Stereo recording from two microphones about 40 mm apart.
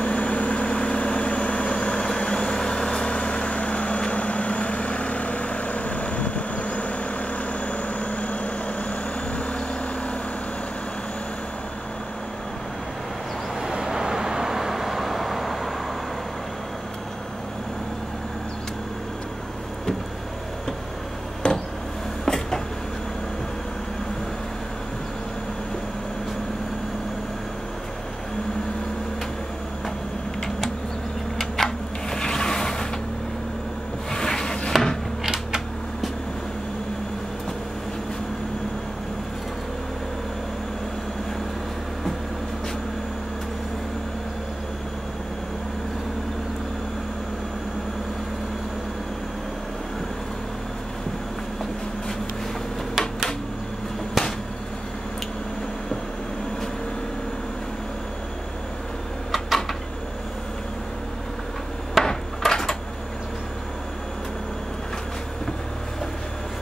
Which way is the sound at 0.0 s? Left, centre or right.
Left.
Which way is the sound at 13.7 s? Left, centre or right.
Centre.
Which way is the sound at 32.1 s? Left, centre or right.
Centre.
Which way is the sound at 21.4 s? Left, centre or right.
Left.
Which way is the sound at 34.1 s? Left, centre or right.
Centre.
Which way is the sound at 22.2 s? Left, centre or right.
Centre.